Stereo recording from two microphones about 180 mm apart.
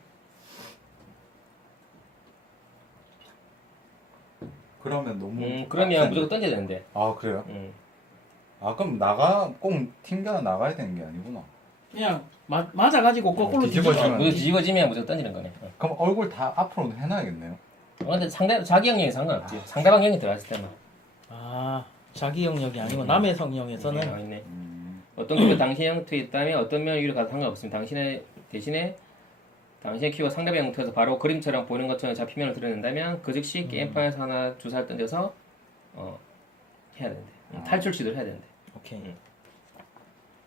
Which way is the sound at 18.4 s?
25° left (ahead or behind).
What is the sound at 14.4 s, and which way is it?
Speech, 30° left (ahead or behind).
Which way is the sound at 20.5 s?
40° left (ahead or behind).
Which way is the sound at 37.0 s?
50° left (ahead or behind).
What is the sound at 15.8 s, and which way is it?
Speech, 10° right (ahead or behind).